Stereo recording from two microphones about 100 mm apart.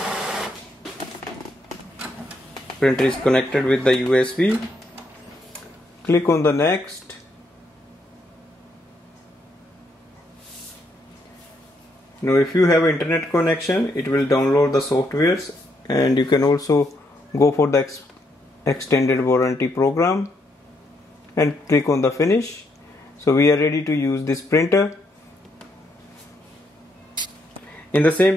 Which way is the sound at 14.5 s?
35° left (ahead or behind).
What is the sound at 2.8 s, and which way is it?
Speech, 5° left (ahead or behind).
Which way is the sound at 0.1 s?
5° right (ahead or behind).